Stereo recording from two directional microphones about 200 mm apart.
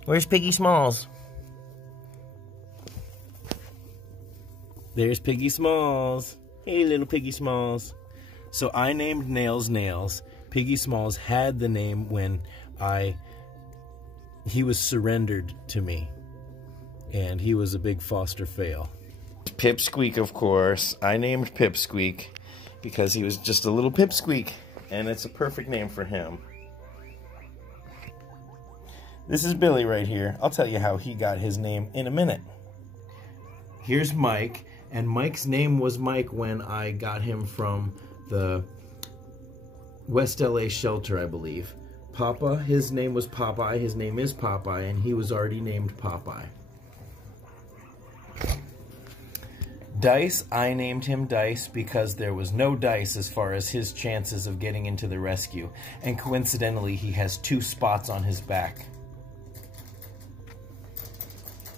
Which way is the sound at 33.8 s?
15° right (ahead or behind).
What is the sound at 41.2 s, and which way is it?
Speech, 20° right (ahead or behind).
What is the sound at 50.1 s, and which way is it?
Speech, 10° right (ahead or behind).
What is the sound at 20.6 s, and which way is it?
Speech, 20° left (ahead or behind).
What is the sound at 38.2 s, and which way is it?
Music, 20° right (ahead or behind).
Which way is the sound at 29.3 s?
10° left (ahead or behind).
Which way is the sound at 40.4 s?
20° right (ahead or behind).